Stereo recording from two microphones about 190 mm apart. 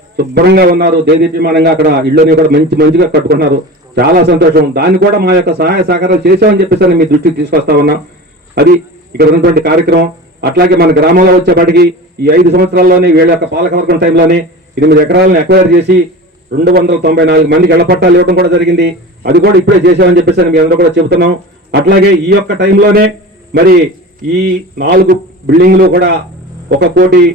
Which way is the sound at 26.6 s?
65° right (ahead or behind).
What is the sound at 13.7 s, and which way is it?
A man's voice, 60° right (ahead or behind).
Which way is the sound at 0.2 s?
55° right (ahead or behind).